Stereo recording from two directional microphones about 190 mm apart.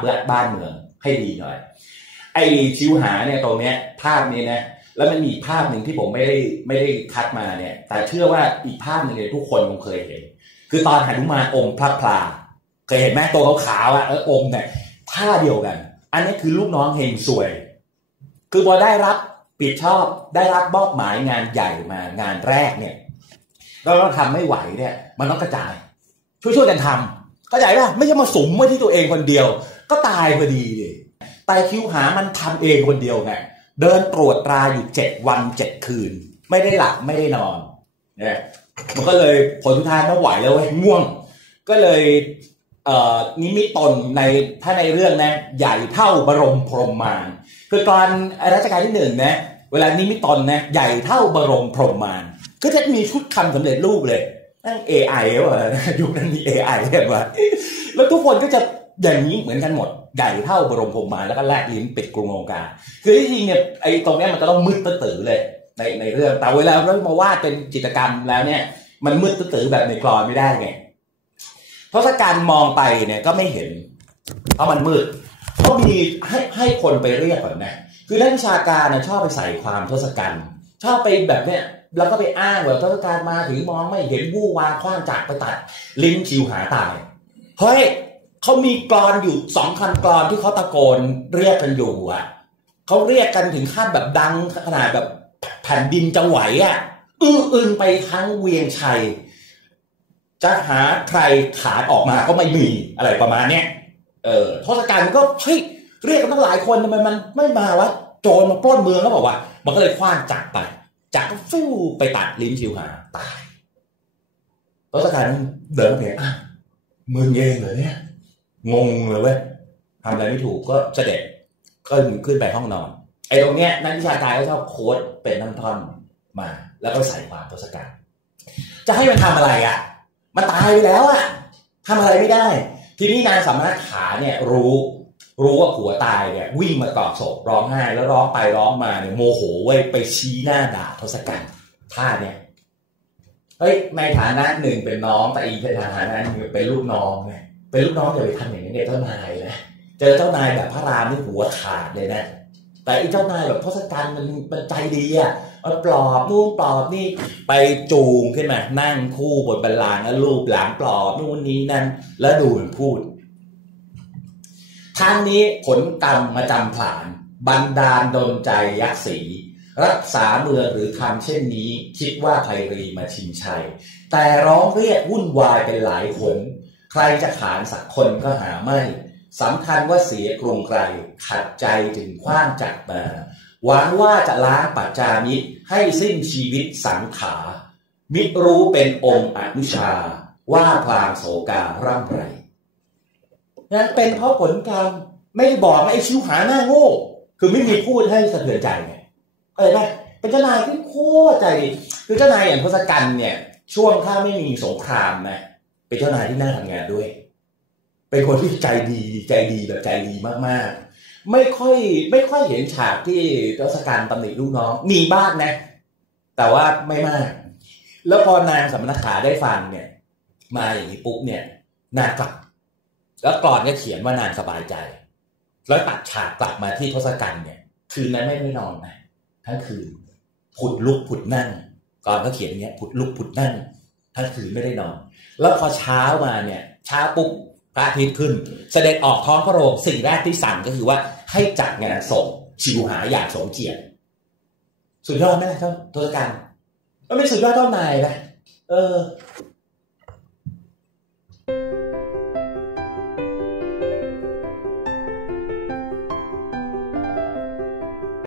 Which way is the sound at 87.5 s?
25° left (ahead or behind).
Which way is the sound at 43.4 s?
15° left (ahead or behind).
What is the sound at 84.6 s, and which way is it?
Speech, 25° left (ahead or behind).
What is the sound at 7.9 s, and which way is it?
Speech, 10° left (ahead or behind).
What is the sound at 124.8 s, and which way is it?
A man's voice, 25° left (ahead or behind).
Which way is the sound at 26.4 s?
20° left (ahead or behind).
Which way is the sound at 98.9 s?
30° left (ahead or behind).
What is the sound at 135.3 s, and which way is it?
A man's voice, 20° left (ahead or behind).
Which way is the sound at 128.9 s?
25° left (ahead or behind).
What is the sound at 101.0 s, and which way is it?
Speech, 25° left (ahead or behind).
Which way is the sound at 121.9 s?
25° left (ahead or behind).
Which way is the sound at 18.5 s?
15° left (ahead or behind).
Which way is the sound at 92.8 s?
25° left (ahead or behind).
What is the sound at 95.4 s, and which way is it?
Speech, 25° left (ahead or behind).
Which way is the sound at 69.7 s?
15° left (ahead or behind).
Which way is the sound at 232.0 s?
25° left (ahead or behind).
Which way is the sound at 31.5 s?
15° left (ahead or behind).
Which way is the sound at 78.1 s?
20° left (ahead or behind).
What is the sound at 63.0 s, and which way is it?
Speech, 15° left (ahead or behind).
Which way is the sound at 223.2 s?
25° left (ahead or behind).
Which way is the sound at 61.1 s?
25° left (ahead or behind).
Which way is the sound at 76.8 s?
20° left (ahead or behind).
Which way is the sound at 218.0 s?
20° left (ahead or behind).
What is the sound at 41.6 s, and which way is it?
Speech, 20° left (ahead or behind).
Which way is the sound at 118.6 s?
20° left (ahead or behind).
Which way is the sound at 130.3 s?
20° left (ahead or behind).